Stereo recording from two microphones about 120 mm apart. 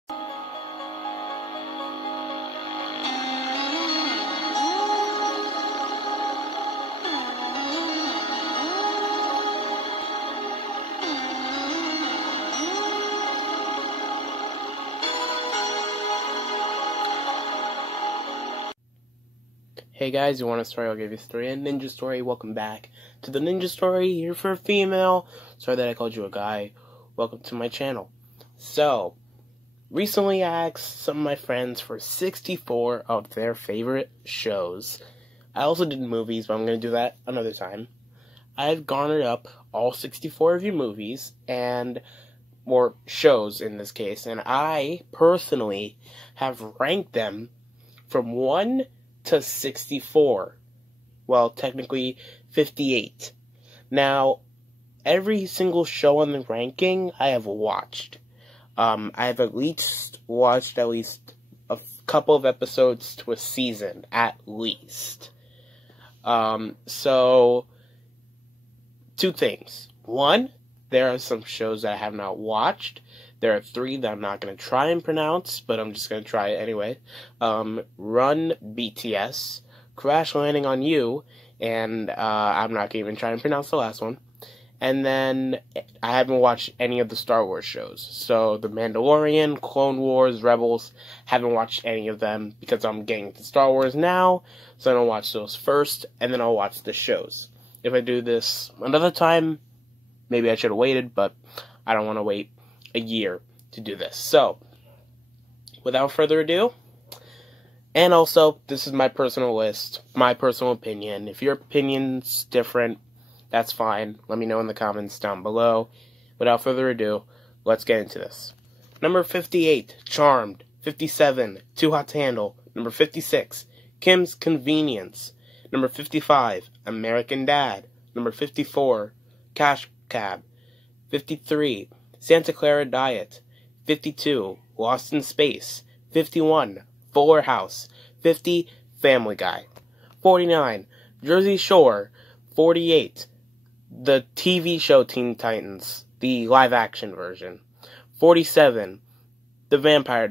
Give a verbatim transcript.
Hey guys, you want a story? I'll give you a story. A ninja story. Welcome back to the ninja story. Here for a female. Sorry that I called you a guy. Welcome to my channel. So, recently I asked some of my friends for sixty-four of their favorite shows. I also did movies, but I'm going to do that another time. I've garnered up all sixty-four of your movies, and or shows in this case, and I personally have ranked them from one to sixty-four. Well, technically fifty-eight. Now, every single show on the ranking I have watched. Um, I have at least watched at least a couple of episodes to a season, at least. Um, so, two things. One, there are some shows that I have not watched. There are three that I'm not going to try and pronounce, but I'm just going to try it anyway. Um, Run B T S, Crash Landing on You, and uh, I'm not going to even try and pronounce the last one. And then I haven't watched any of the Star Wars shows. So The Mandalorian, Clone Wars, Rebels, haven't watched any of them because I'm getting into Star Wars now. So I'm going to watch those first, and then I'll watch the shows. If I do this another time, maybe I should have waited, but I don't want to wait a year to do this. So, without further ado, and also, this is my personal list, my personal opinion. If your opinion's different, that's fine. Let me know in the comments down below. Without further ado, let's get into this. Number fifty-eight, Charmed. fifty-seven, Too Hot to Handle. Number fifty-six, Kim's Convenience. Number fifty-five, American Dad. Number fifty-four, Cash Cab. fifty-three, Santa Clara Diet. fifty-two, Lost in Space. fifty-one, Fuller House. fifty, Family Guy. forty-nine, Jersey Shore. forty-eight, the T V show Teen Titans, the live-action version. forty-seven, The Vampire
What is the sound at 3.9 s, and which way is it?
Music, 45° left (ahead or behind).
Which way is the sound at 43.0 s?
Centre (ahead or behind).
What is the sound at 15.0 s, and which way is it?
Music, 45° left (ahead or behind).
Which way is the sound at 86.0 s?
Centre (ahead or behind).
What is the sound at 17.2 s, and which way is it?
Music, 45° left (ahead or behind).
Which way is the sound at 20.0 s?
5° left (ahead or behind).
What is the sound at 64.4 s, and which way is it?
Speech, 10° left (ahead or behind).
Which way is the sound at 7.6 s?
45° left (ahead or behind).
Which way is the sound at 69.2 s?
Centre (ahead or behind).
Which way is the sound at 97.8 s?
5° right (ahead or behind).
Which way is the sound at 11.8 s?
55° right (ahead or behind).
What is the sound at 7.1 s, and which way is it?
Music, 60° right (ahead or behind).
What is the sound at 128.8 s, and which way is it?
Speech, 5° left (ahead or behind).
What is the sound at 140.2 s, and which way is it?
Speech, 10° right (ahead or behind).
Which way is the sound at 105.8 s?
Centre (ahead or behind).